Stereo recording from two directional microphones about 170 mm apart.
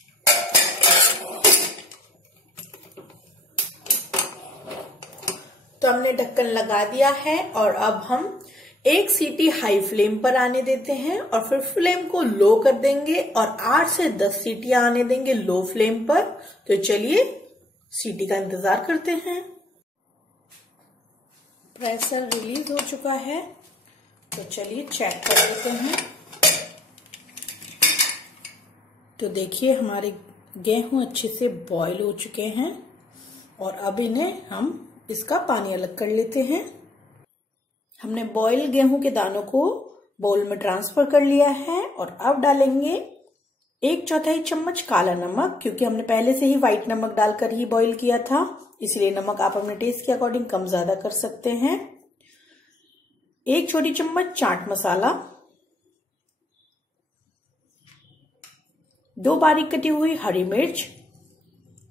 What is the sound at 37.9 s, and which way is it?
A woman's voice, 5° left (ahead or behind).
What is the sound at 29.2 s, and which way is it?
A woman's voice, 30° left (ahead or behind).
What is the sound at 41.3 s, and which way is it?
A woman's voice, 15° left (ahead or behind).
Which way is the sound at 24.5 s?
35° left (ahead or behind).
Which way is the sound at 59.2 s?
5° left (ahead or behind).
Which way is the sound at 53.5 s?
10° left (ahead or behind).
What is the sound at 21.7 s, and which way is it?
Speech, 30° left (ahead or behind).